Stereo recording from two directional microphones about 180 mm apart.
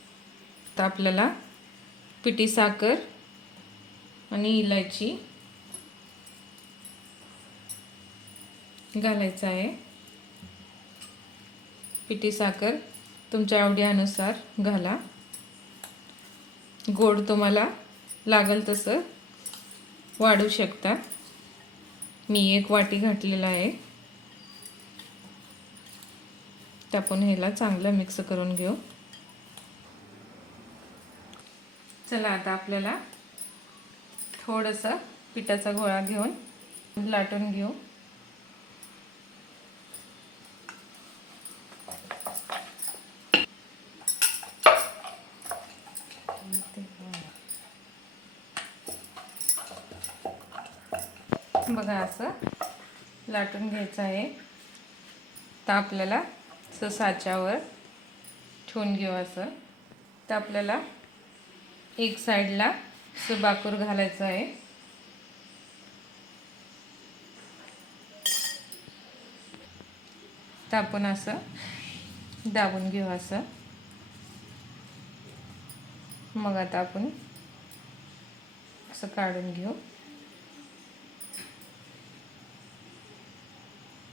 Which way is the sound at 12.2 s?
20° left (ahead or behind).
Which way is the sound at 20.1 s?
25° left (ahead or behind).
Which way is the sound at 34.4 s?
15° left (ahead or behind).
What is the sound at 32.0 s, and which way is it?
Speech, 15° left (ahead or behind).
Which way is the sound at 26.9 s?
25° left (ahead or behind).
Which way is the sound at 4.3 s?
30° left (ahead or behind).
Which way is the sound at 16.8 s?
20° left (ahead or behind).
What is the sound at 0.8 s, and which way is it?
Speech, 20° left (ahead or behind).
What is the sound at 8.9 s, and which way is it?
Speech, 30° left (ahead or behind).